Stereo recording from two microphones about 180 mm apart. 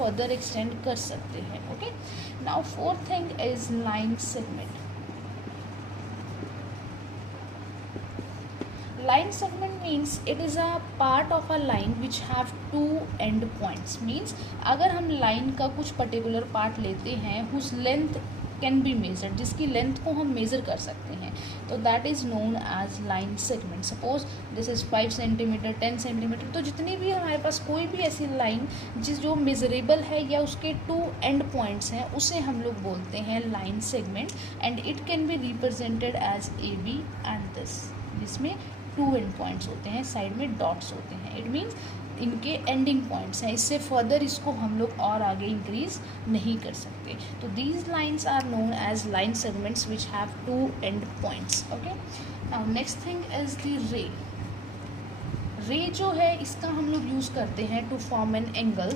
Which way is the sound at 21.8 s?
25° right (ahead or behind).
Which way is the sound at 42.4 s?
35° right (ahead or behind).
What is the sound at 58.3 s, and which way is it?
A woman's voice, 40° right (ahead or behind).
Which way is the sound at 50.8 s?
40° right (ahead or behind).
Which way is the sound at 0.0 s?
35° right (ahead or behind).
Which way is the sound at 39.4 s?
35° right (ahead or behind).